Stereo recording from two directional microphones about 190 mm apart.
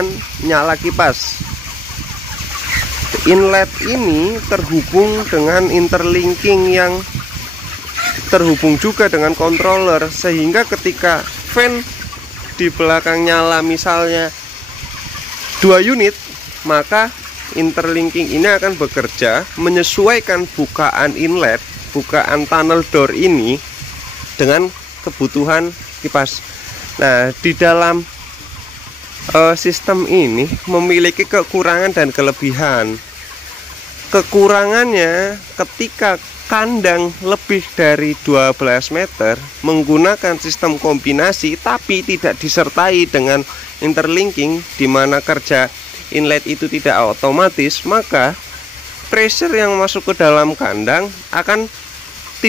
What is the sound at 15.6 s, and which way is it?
Speech, 20° right (ahead or behind).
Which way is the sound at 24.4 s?
20° left (ahead or behind).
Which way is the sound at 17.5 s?
Centre (ahead or behind).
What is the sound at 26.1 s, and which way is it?
Speech, 15° right (ahead or behind).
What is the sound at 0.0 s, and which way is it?
Speech, 15° right (ahead or behind).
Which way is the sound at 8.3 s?
10° right (ahead or behind).